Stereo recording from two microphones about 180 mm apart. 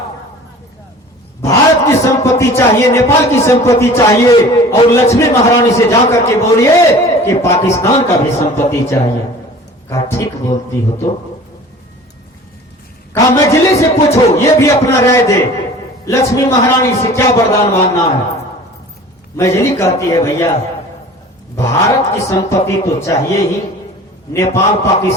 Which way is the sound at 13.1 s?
15° left (ahead or behind).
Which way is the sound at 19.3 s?
15° left (ahead or behind).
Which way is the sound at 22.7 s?
15° left (ahead or behind).